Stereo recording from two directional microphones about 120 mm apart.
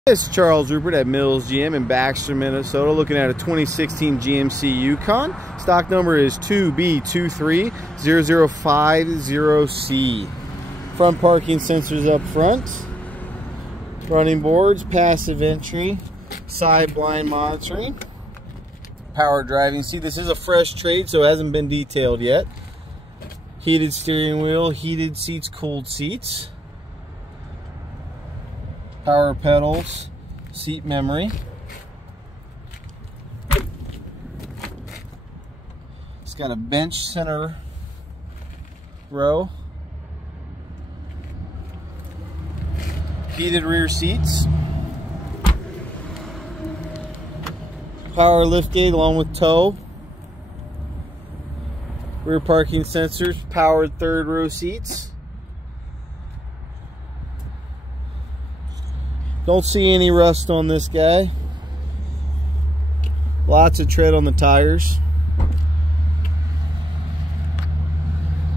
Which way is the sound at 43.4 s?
30° right (ahead or behind).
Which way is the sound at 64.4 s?
90° right.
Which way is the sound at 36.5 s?
35° right (ahead or behind).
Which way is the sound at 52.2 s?
50° right (ahead or behind).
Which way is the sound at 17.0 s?
55° right (ahead or behind).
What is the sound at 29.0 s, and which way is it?
Speech, 45° right (ahead or behind).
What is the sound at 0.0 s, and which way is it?
Speech, 25° right (ahead or behind).